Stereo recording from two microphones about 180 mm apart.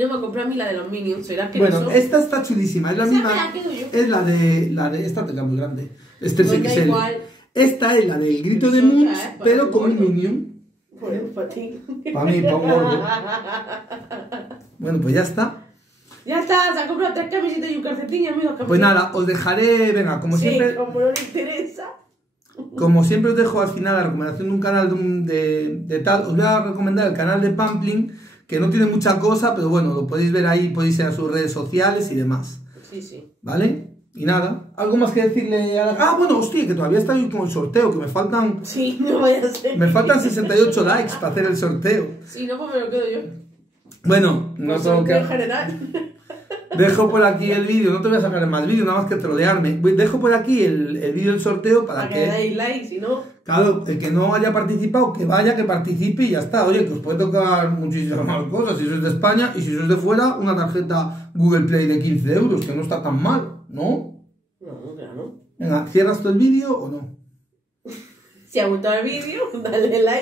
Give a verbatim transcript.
Yo me compré a mí la de los Minions. ¿Será que bueno, no esta está chulísima. Es la misma. La es la de, la de. Esta te la muy grande. Es tres equis ele. Esta es la del grito de Moons, ¿eh? Pero con un Minion. Bueno, para ti. Para mí, para un gordo. Bueno, pues ya está. Ya está, se ha comprado tres camisetas y un calcetín y a mí dos camisetas. Pues nada, os dejaré, venga, como sí, siempre. Como no le interesa. Como siempre os dejo al final la recomendación de un canal de, un, de, de tal. Os voy a recomendar el canal de Pampling, que no tiene mucha cosa, pero bueno, lo podéis ver ahí, podéis ir a sus redes sociales y demás. Sí, sí. ¿Vale? Y nada, ¿algo más que decirle a la... Ah, bueno, hostia, que todavía está ahí con el sorteo, que me faltan... Sí, no vaya a ser. Me faltan sesenta y ocho likes para hacer el sorteo. Sí, no, pues me lo quedo yo. Bueno, no pues tengo que... en general. Dejo por aquí el vídeo, no te voy a sacar más vídeo, nada más que trolearme. Dejo por aquí el, el vídeo del sorteo para, para que... que deis like, si no... Claro, el que no haya participado, que vaya, que participe y ya está. Oye, que os puede tocar muchísimas más cosas si sois de España y si sois de fuera, una tarjeta Google Play de quince euros, que no está tan mal, ¿no? No, claro. Venga, ¿cierras tú el vídeo o no? Si ha gustado el vídeo, dale like.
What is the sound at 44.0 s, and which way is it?
Speech, 15° left (ahead or behind).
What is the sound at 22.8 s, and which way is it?
A man's voice, 15° left (ahead or behind).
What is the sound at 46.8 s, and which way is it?
A man's voice, 10° left (ahead or behind).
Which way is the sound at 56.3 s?
15° left (ahead or behind).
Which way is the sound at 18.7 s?
15° left (ahead or behind).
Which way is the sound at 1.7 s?
15° left (ahead or behind).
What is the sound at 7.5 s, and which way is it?
A woman's voice, 25° left (ahead or behind).